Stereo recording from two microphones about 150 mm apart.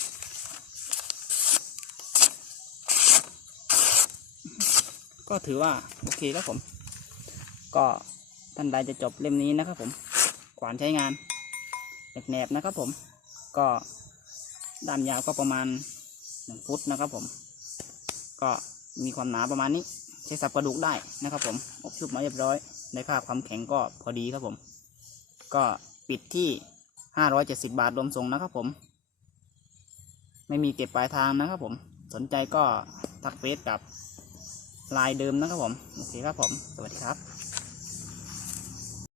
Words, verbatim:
ก็ถือว่าโอเคครับผมก็ท่านใดจะจบเล่มนี้นะครับผมขวานใช้งานแหนบๆนะครับผมก็ด้ามยาวก็ประมาณหนึ่งฟุตนะครับผมก็มีความหนาประมาณนี้ใช้สับกระดูกได้นะครับผมอบชุบมาเรียบร้อยในค่าความแข็งก็พอดีครับผมก็ปิดที่ห้าร้อยเจ็ดสิบบาทรวมส่งนะครับผมไม่มีเก็บปลายทางนะครับผมสนใจก็ทักเฟซกับไลน์เดิมนะครับผมโอเคครับผมสวัสดีครับ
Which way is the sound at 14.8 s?
40° right (ahead or behind).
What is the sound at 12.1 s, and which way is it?
Speech, 40° right (ahead or behind).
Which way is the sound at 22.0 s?
35° right (ahead or behind).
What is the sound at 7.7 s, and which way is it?
Speech, 40° right (ahead or behind).